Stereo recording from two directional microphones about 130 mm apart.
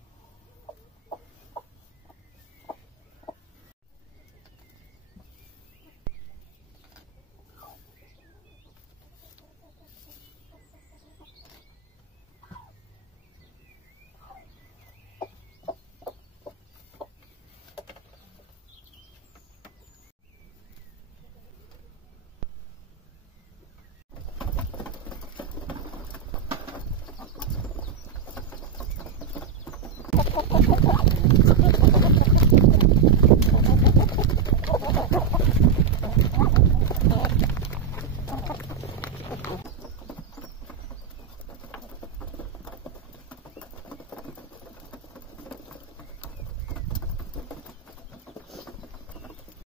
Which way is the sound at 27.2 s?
10° left (ahead or behind).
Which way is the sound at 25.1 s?
40° left (ahead or behind).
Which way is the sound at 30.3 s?
40° left (ahead or behind).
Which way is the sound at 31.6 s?
35° left (ahead or behind).